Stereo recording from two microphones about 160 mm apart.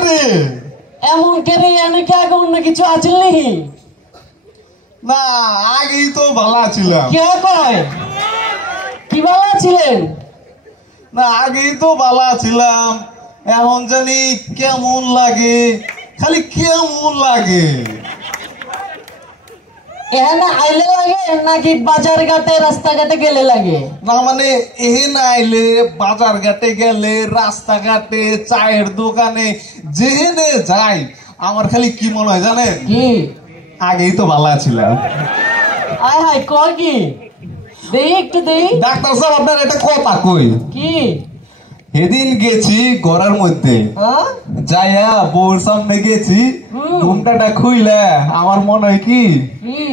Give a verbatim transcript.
এমন কেন এনেকে আগে অন্য কিছু আছিল নাকি না আগেই তো ভালো ছিলাম কে কয় কি ভালো ছিলেন না আগেই তো ভালো ছিলাম এখন জানি কেমন লাগে খালি কেমন লাগে এখানে আইলে লাগে নাকি বাজার ঘাটে রাস্তাঘাটে গেলে লাগে না মানে এখানে আইলে বাজার ঘাটে গেলে রাস্তাঘাটে চায়ের দোকানে যেখানে যাই আমার খালি কি মনে হয় জানেন কি আগেই তো ভালো ছিলাম আয় হায় কয় কি দেই একটু দেই ডাক্তার স্যার আপনার এটা কথা কই কি সেদিন গেছি ঘরের মধ্যে যাইয়া বউর সামনে গেছি ঘুমটাটা খুইলা আমার মনে হয় কি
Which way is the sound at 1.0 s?
55° left (ahead or behind).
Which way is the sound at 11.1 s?
50° left (ahead or behind).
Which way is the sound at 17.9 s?
50° right (ahead or behind).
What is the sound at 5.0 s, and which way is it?
A man's voice, 50° left (ahead or behind).